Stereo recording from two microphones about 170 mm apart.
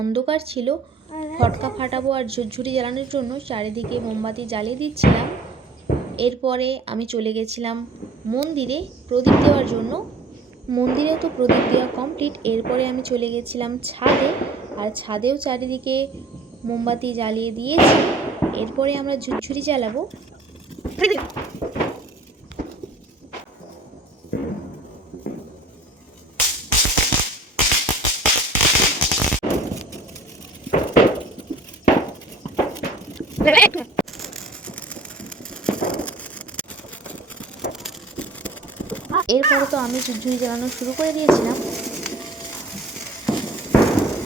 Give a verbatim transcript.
অন্ধকার ছিল, ফটকা ফাটাবো আর ঝুরঝুরি জ্বালানোর জন্য চারিদিকে মোমবাতি জ্বালিয়ে দিচ্ছিলাম। এরপরে আমি চলে গেছিলাম মন্দিরে প্রদীপ দেওয়ার জন্য। মন্দিরেও তো প্রদীপ দেওয়া কমপ্লিট। এরপরে আমি চলে গেছিলাম ছাদে, আর ছাদেও চারিদিকে মোমবাতি জ্বালিয়ে দিয়েছি। এরপরে আমরা ঝুরঝুরি জ্বালাবো। এরপরে তো আমি ঝুরঝুরি জ্বালানো শুরু করে দিয়েছিলাম।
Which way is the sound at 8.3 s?
20° right (ahead or behind).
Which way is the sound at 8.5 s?
35° right (ahead or behind).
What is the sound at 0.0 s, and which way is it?
A woman's voice, 30° right (ahead or behind).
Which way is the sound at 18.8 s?
30° right (ahead or behind).